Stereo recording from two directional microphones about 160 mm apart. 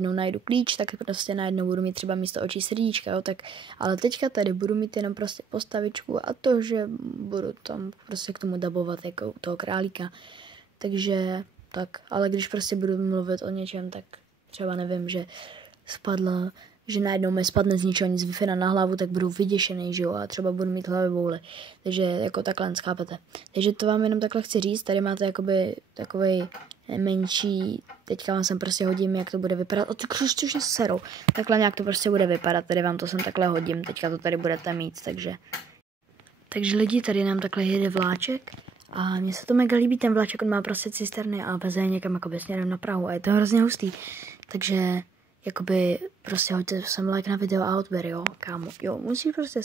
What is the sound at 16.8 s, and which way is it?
Speech, 25° right (ahead or behind).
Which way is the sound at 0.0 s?
30° right (ahead or behind).